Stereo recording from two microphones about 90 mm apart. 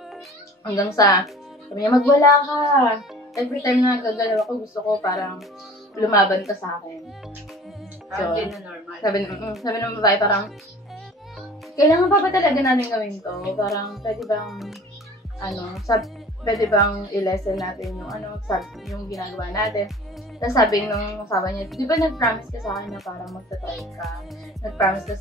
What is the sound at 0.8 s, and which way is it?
A woman's voice, 40° left (ahead or behind).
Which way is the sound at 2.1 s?
35° left (ahead or behind).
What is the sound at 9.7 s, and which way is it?
A woman's voice, 35° left (ahead or behind).